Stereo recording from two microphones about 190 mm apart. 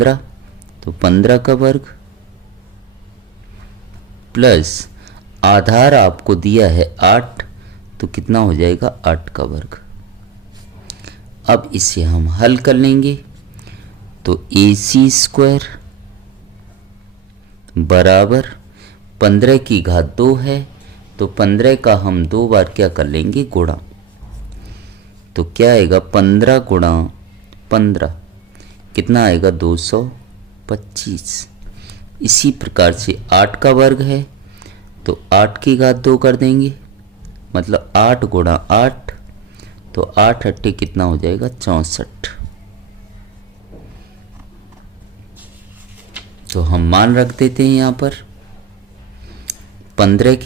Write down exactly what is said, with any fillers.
पंद्रह, तो पंद्रह का वर्ग प्लस आधार आपको दिया है आठ, तो कितना हो जाएगा आठ का वर्ग। अब इसे हम हल कर लेंगे तो ए सी स्क्वायर बराबर पंद्रह की घात दो है, तो पंद्रह का हम दो बार क्या कर लेंगे गुणा, तो क्या आएगा पंद्रह गुणा पंद्रह कितना आएगा दो सौ पच्चीस। इसी प्रकार से आठ का वर्ग है तो आठ की घात दो कर देंगे, मतलब आठ गुणा आठ, तो आठ अट्ठे कितना हो जाएगा चौंसठ। तो हम मान रख देते हैं यहाँ पर पंद्रह की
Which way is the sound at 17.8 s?
60° right (ahead or behind).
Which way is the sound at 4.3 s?
60° right (ahead or behind).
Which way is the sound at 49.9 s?
60° right (ahead or behind).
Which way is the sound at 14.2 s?
60° right (ahead or behind).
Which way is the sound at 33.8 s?
60° right (ahead or behind).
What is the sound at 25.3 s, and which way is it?
Speech, 60° right (ahead or behind).